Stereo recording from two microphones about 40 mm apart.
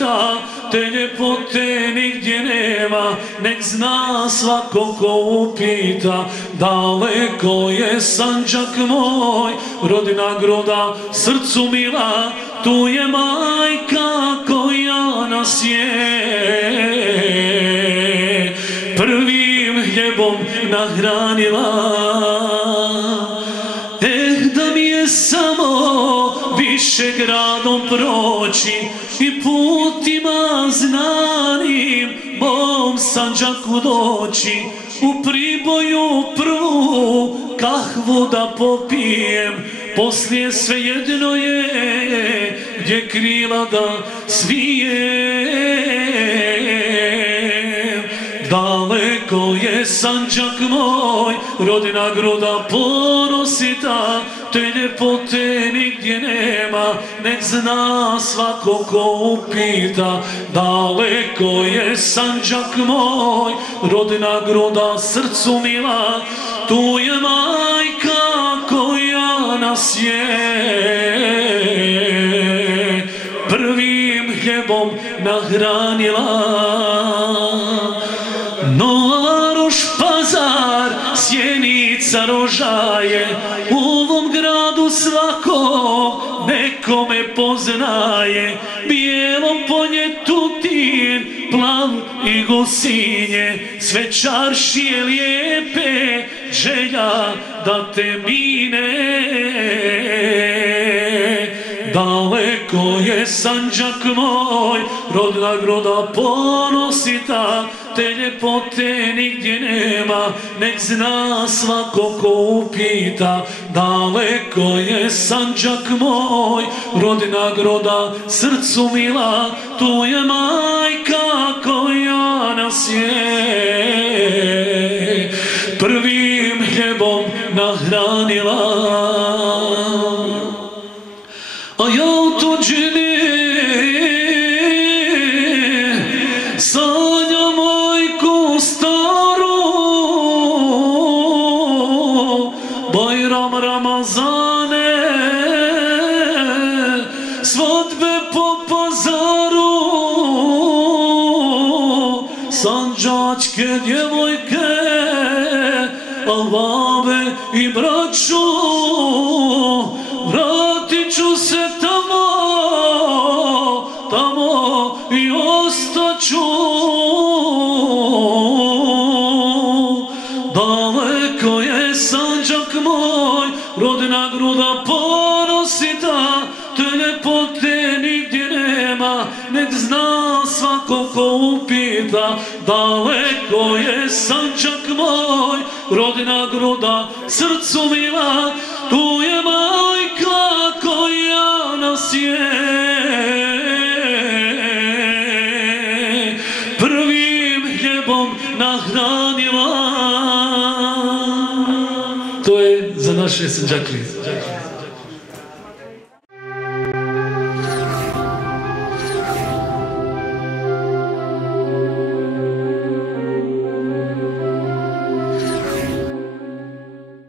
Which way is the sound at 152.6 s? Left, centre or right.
Centre.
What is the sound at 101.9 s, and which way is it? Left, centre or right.
Music, centre.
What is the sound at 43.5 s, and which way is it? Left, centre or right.
Chant, centre.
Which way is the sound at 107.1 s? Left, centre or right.
Centre.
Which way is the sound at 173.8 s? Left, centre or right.
Centre.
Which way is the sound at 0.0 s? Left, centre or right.
Centre.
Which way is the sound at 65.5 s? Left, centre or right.
Centre.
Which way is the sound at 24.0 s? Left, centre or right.
Centre.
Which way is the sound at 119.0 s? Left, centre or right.
Centre.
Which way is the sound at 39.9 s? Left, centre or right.
Centre.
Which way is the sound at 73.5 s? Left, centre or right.
Centre.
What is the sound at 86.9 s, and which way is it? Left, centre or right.
Mantra, centre.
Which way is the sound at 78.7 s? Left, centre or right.
Centre.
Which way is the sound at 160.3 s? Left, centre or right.
Centre.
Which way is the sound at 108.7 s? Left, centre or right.
Centre.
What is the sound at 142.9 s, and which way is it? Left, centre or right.
Music, centre.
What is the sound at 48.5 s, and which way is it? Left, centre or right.
Music, centre.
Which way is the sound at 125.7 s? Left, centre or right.
Centre.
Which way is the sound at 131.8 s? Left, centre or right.
Centre.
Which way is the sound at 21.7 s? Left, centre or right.
Centre.